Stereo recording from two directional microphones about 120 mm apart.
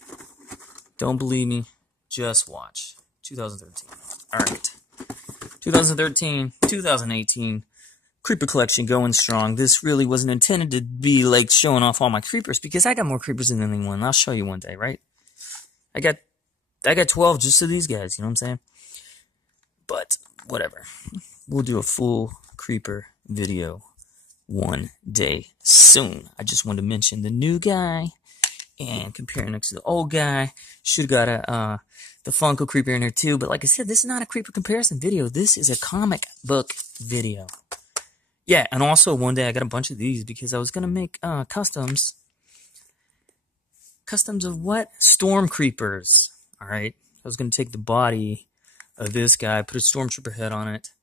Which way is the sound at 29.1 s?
20° left (ahead or behind).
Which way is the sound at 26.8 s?
45° left (ahead or behind).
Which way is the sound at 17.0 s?
25° left (ahead or behind).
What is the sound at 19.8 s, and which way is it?
Speech, 30° left (ahead or behind).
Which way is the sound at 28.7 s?
45° left (ahead or behind).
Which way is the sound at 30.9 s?
20° left (ahead or behind).